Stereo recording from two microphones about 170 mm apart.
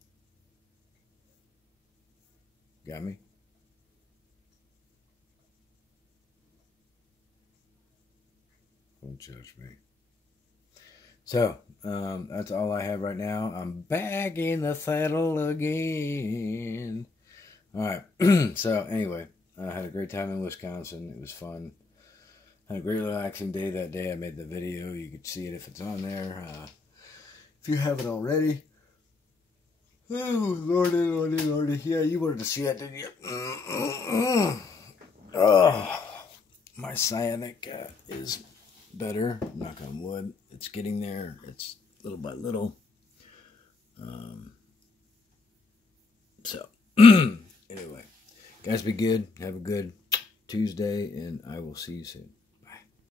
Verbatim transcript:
Got me? Don't judge me. So, um, that's all I have right now. I'm back in the saddle again. All right. So, anyway, I had a great time in Wisconsin. It was fun. Had a great relaxing day that day. I made the video. You could see it if it's on there. Uh, if you haven't already. Oh, lordy, lordy, lordy. Yeah, you wanted to see it, didn't you? Oh, my cyanic uh, is better. Knock on wood. It's getting there. It's little by little. Um, so, anyway. Guys, be good. Have a good Tuesday, and I will see you soon.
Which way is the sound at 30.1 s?
10° left (ahead or behind).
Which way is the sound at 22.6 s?
15° left (ahead or behind).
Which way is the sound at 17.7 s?
20° left (ahead or behind).